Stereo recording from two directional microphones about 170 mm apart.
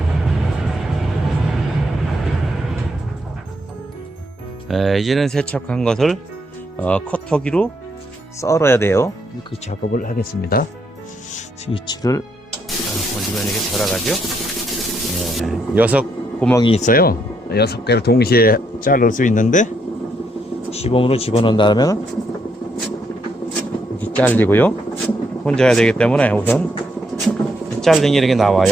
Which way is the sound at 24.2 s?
10° left (ahead or behind).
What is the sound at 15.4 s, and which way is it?
Speech, 5° right (ahead or behind).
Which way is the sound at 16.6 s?
35° left (ahead or behind).